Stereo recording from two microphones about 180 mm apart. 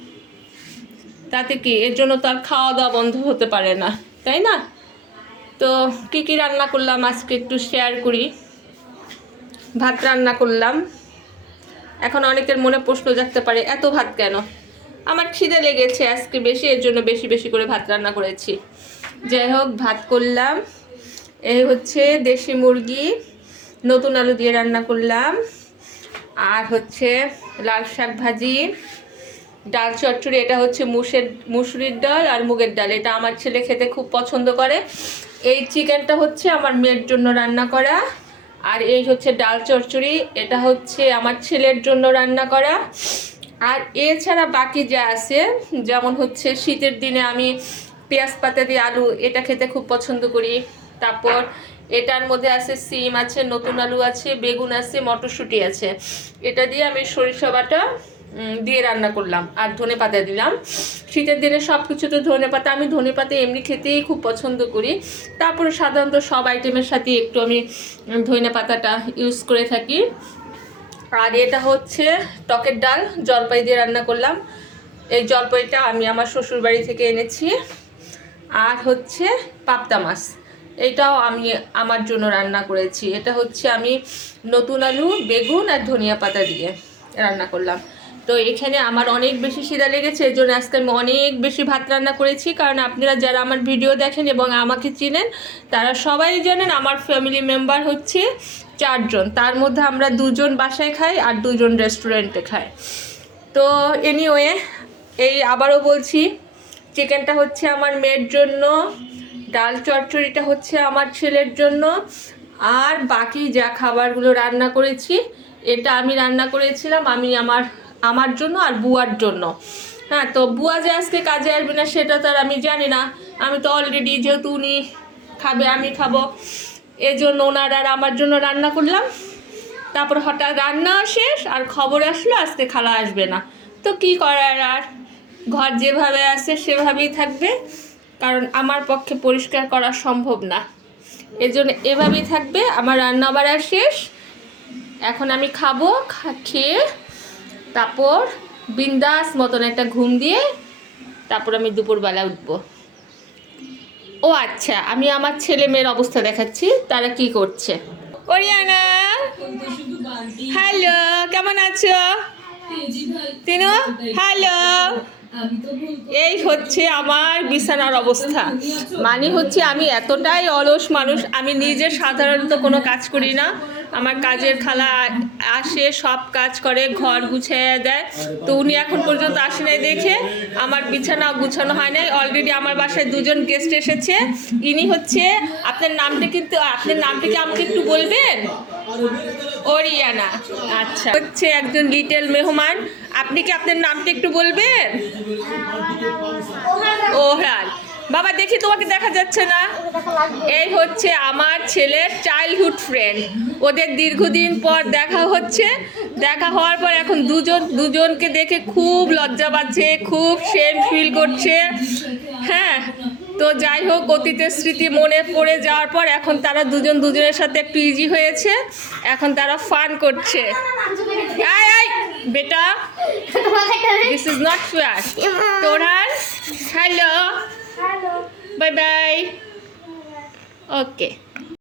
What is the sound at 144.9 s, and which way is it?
A woman's voice, 20° right (ahead or behind).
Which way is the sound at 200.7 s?
20° right (ahead or behind).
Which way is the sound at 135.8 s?
25° right (ahead or behind).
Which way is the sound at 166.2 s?
25° right (ahead or behind).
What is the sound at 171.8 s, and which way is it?
A woman's voice, 20° right (ahead or behind).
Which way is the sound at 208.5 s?
20° right (ahead or behind).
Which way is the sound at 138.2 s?
25° right (ahead or behind).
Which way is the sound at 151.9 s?
30° right (ahead or behind).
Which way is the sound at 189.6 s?
30° right (ahead or behind).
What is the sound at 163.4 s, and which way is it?
A woman's voice, 20° right (ahead or behind).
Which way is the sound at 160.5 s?
25° right (ahead or behind).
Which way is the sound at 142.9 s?
20° right (ahead or behind).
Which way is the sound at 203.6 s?
25° right (ahead or behind).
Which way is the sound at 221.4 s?
20° right (ahead or behind).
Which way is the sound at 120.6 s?
25° right (ahead or behind).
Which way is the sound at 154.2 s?
25° right (ahead or behind).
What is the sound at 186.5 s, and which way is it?
A woman's voice, 20° right (ahead or behind).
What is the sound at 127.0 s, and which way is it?
A woman's voice, 25° right (ahead or behind).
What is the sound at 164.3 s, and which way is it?
A woman's voice, 45° right (ahead or behind).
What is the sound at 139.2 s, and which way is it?
A woman's voice, 20° right (ahead or behind).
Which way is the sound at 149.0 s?
20° right (ahead or behind).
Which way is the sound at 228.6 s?
25° right (ahead or behind).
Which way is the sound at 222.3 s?
20° right (ahead or behind).